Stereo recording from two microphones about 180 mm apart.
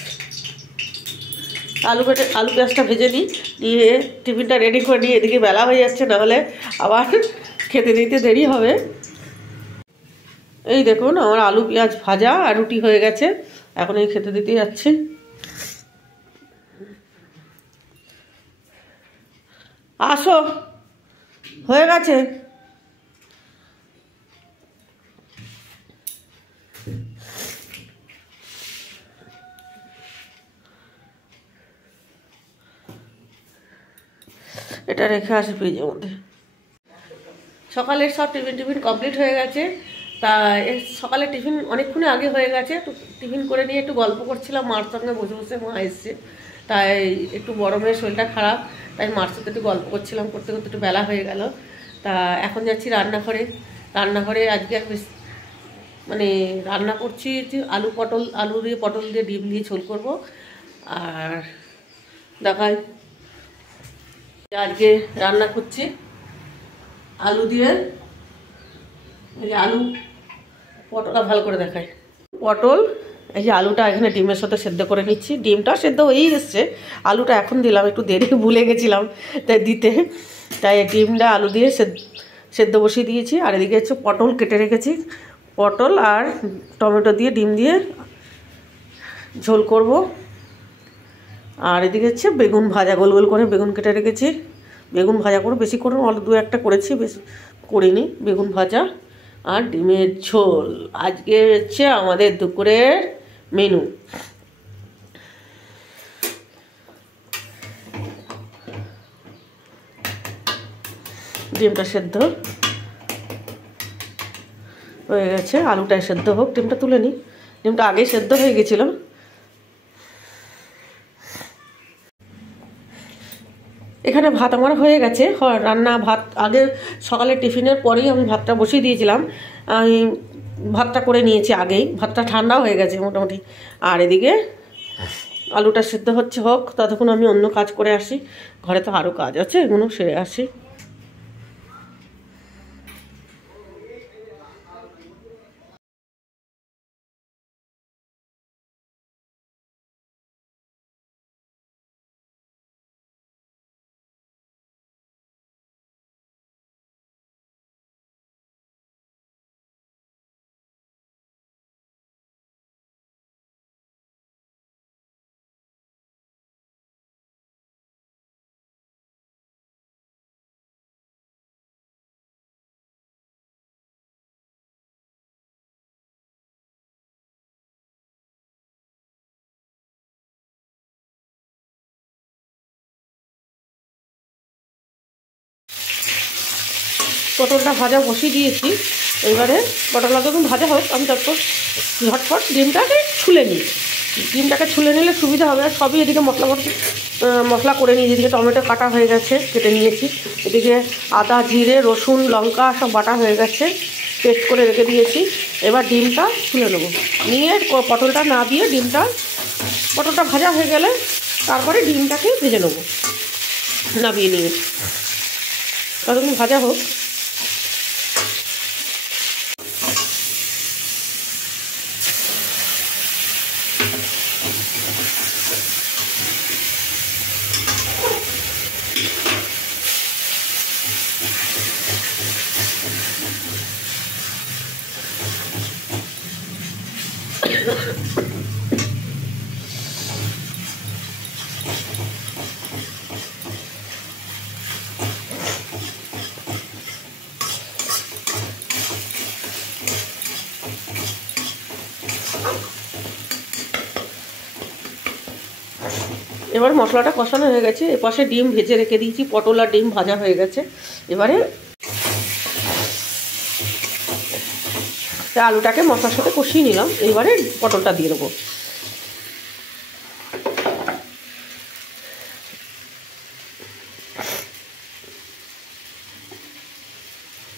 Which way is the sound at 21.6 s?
15° right (ahead or behind).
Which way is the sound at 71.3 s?
Centre (ahead or behind).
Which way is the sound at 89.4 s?
5° right (ahead or behind).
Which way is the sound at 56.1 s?
Centre (ahead or behind).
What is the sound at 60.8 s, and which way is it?
Speech, centre (ahead or behind).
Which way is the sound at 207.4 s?
5° right (ahead or behind).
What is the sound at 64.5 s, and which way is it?
Speech, 5° right (ahead or behind).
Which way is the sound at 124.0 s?
5° right (ahead or behind).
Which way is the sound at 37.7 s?
5° right (ahead or behind).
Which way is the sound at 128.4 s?
5° right (ahead or behind).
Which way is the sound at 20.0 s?
5° right (ahead or behind).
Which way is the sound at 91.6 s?
5° right (ahead or behind).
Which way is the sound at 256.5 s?
5° left (ahead or behind).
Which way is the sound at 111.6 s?
Centre (ahead or behind).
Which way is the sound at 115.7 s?
Centre (ahead or behind).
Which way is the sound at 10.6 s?
Centre (ahead or behind).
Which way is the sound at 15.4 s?
10° right (ahead or behind).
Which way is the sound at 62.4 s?
5° left (ahead or behind).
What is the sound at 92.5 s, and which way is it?
Speech, centre (ahead or behind).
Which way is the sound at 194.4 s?
5° left (ahead or behind).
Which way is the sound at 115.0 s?
Centre (ahead or behind).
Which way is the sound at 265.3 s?
5° left (ahead or behind).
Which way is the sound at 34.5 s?
Centre (ahead or behind).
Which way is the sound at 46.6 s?
5° right (ahead or behind).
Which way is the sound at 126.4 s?
10° left (ahead or behind).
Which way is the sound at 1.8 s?
5° right (ahead or behind).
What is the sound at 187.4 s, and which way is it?
Speech, 5° left (ahead or behind).